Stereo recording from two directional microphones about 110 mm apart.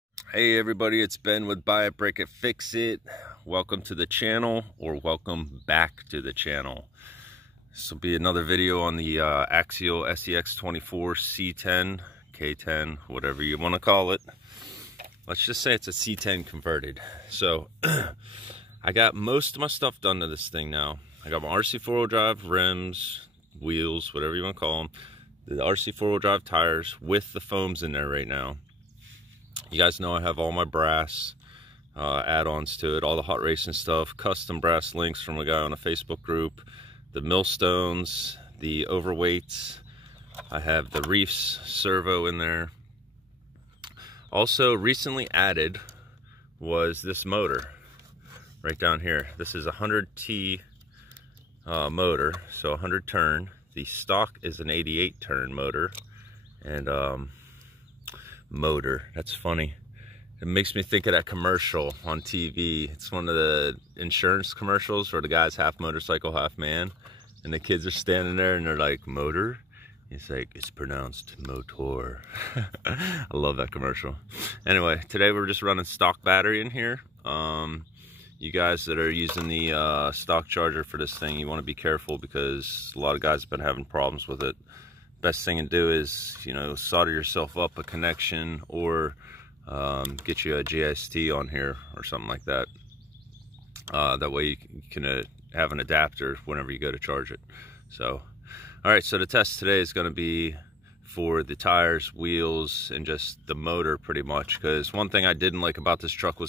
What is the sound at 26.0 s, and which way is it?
Speech, 50° right (ahead or behind).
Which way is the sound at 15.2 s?
25° right (ahead or behind).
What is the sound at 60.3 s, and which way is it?
Speech, 55° right (ahead or behind).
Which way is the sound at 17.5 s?
55° right (ahead or behind).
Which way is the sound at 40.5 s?
40° right (ahead or behind).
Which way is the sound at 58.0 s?
20° right (ahead or behind).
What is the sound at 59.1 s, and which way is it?
Speech, 65° right (ahead or behind).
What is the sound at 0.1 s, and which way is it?
Speech, 25° right (ahead or behind).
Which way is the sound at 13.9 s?
40° right (ahead or behind).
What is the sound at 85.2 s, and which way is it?
Speech, 25° right (ahead or behind).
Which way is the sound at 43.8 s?
40° right (ahead or behind).